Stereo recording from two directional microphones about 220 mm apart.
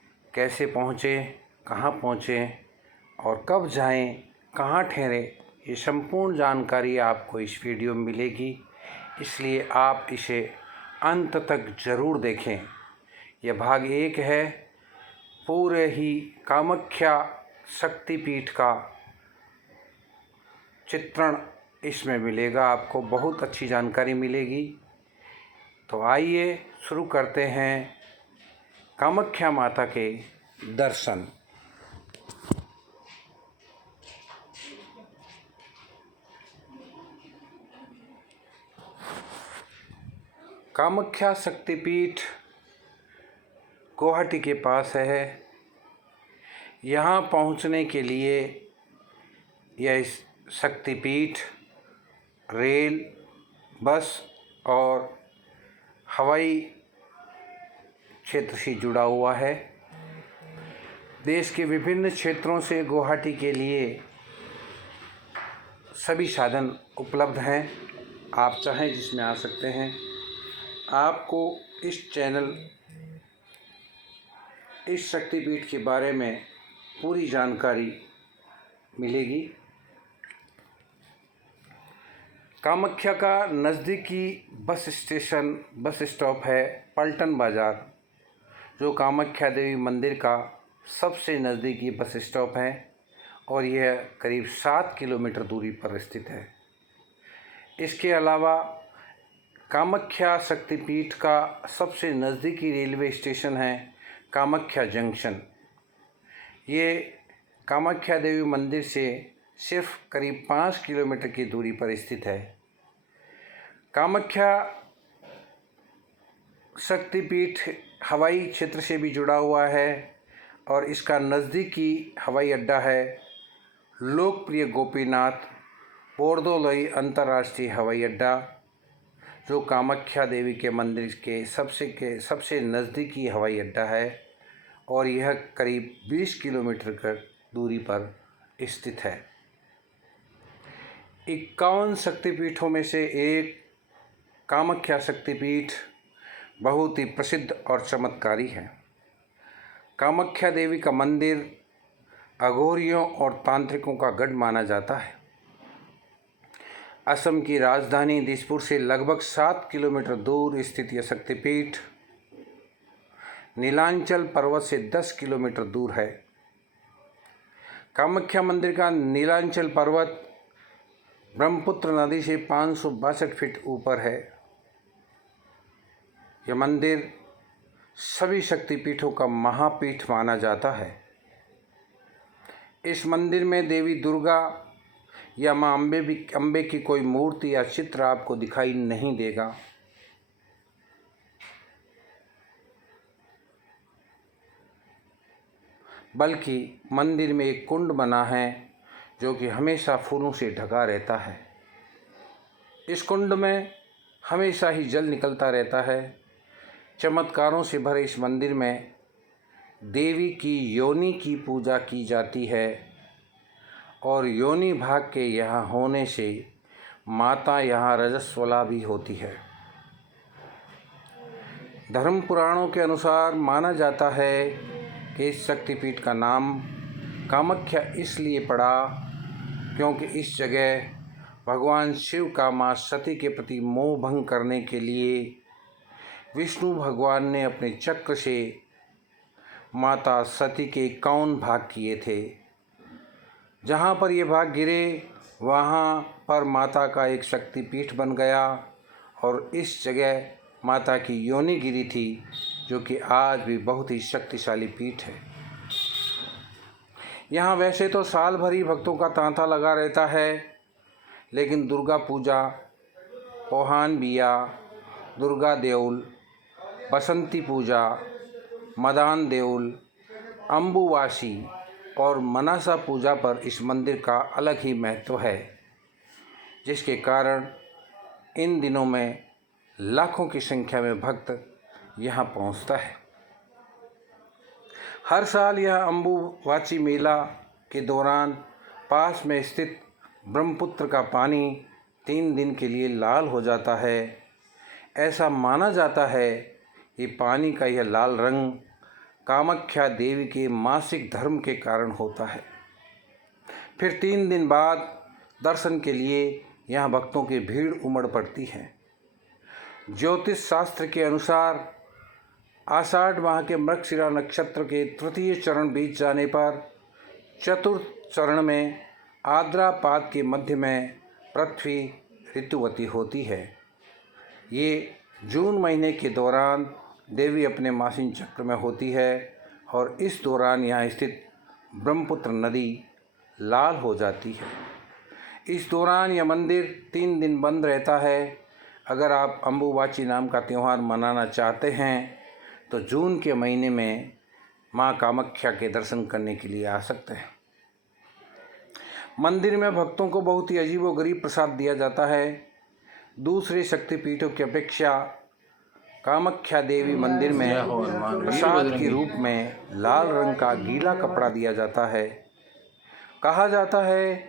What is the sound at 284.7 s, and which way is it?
Speech, 15° right (ahead or behind).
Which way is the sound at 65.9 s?
10° right (ahead or behind).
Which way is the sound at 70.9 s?
25° right (ahead or behind).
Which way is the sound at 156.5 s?
15° right (ahead or behind).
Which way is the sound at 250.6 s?
15° right (ahead or behind).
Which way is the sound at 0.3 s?
10° right (ahead or behind).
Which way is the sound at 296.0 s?
15° right (ahead or behind).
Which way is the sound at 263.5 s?
15° right (ahead or behind).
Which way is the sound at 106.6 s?
10° right (ahead or behind).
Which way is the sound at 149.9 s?
15° right (ahead or behind).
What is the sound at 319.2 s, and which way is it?
Speech, 15° right (ahead or behind).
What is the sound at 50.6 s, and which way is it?
Speech, centre (ahead or behind).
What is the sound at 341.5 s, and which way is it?
A man's voice, 15° right (ahead or behind).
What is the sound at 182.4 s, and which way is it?
A man's voice, 15° right (ahead or behind).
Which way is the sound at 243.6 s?
15° right (ahead or behind).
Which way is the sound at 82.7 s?
35° right (ahead or behind).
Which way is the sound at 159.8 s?
15° right (ahead or behind).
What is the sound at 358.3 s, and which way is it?
A man's voice, 15° right (ahead or behind).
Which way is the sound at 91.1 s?
10° right (ahead or behind).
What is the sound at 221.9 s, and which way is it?
Speech, 15° right (ahead or behind).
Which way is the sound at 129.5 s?
15° right (ahead or behind).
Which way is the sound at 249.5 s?
15° right (ahead or behind).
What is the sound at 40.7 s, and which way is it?
Speech, 15° right (ahead or behind).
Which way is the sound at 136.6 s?
15° right (ahead or behind).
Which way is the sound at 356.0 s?
15° right (ahead or behind).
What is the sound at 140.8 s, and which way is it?
Speech, 10° right (ahead or behind).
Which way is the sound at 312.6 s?
15° right (ahead or behind).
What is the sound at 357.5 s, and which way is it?
Speech, centre (ahead or behind).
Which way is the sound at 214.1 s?
15° right (ahead or behind).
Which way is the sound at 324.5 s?
15° right (ahead or behind).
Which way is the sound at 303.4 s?
15° right (ahead or behind).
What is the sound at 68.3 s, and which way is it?
Speech, 15° right (ahead or behind).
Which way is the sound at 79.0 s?
25° right (ahead or behind).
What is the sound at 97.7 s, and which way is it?
Speech, 10° right (ahead or behind).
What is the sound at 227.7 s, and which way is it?
Speech, 15° right (ahead or behind).